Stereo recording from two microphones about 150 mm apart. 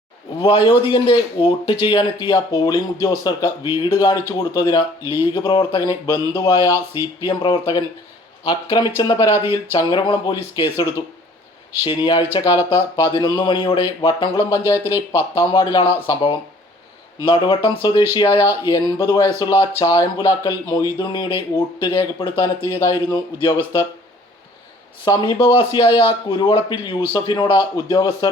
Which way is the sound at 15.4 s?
20° left (ahead or behind).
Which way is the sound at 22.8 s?
20° left (ahead or behind).